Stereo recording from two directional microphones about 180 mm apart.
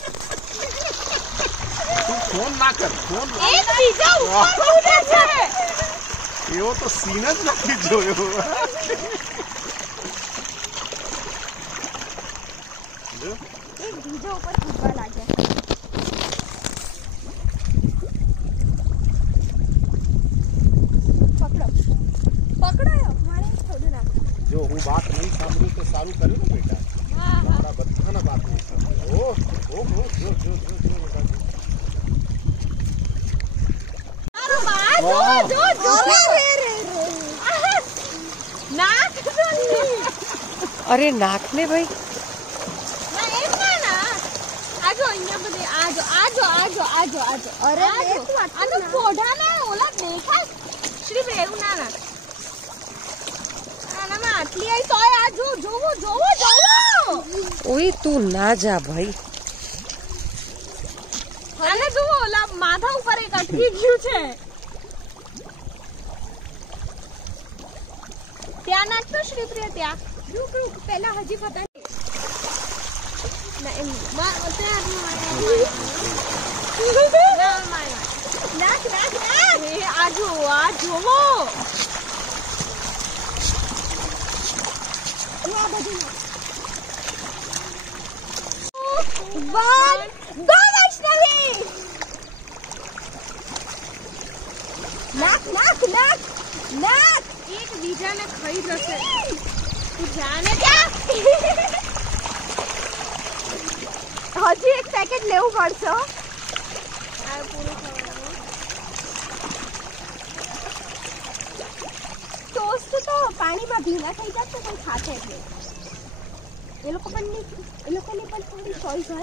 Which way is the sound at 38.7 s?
5° left (ahead or behind).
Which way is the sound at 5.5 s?
5° left (ahead or behind).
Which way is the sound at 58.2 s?
15° right (ahead or behind).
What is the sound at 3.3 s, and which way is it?
Speech, 5° right (ahead or behind).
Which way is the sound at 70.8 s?
50° left (ahead or behind).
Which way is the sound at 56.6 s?
10° left (ahead or behind).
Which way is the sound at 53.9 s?
15° right (ahead or behind).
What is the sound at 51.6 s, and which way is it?
Speech, 10° right (ahead or behind).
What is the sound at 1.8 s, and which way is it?
Splash, 5° left (ahead or behind).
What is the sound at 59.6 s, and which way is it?
Boat, 55° right (ahead or behind).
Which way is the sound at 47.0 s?
30° right (ahead or behind).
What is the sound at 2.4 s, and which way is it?
Speech, 10° left (ahead or behind).